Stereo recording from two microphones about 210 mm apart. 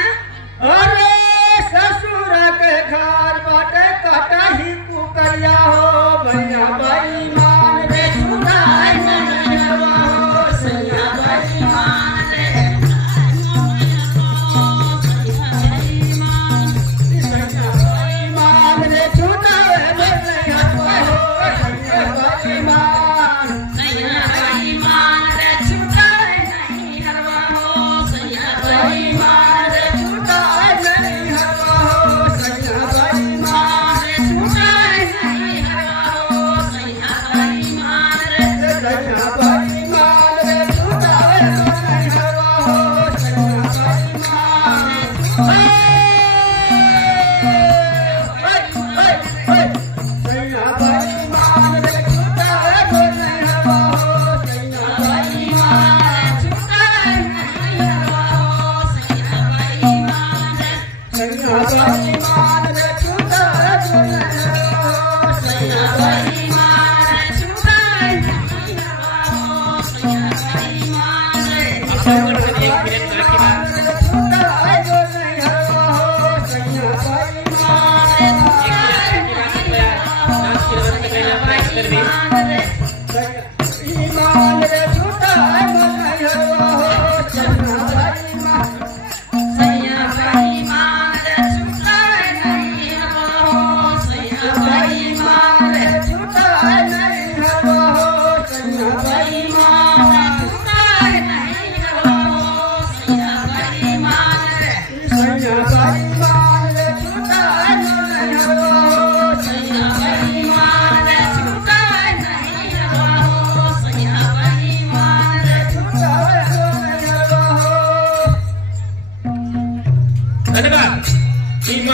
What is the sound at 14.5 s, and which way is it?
Music, 55° right (ahead or behind).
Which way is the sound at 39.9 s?
60° right (ahead or behind).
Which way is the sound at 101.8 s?
60° right (ahead or behind).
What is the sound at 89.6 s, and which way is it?
Music, 60° right (ahead or behind).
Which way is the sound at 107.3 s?
60° right (ahead or behind).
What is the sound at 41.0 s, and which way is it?
Music, 60° right (ahead or behind).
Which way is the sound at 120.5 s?
60° right (ahead or behind).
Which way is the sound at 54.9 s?
55° right (ahead or behind).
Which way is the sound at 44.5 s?
60° right (ahead or behind).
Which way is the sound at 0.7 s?
60° right (ahead or behind).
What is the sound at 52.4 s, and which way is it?
Music, 60° right (ahead or behind).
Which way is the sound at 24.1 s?
60° right (ahead or behind).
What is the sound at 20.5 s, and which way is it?
Music, 60° right (ahead or behind).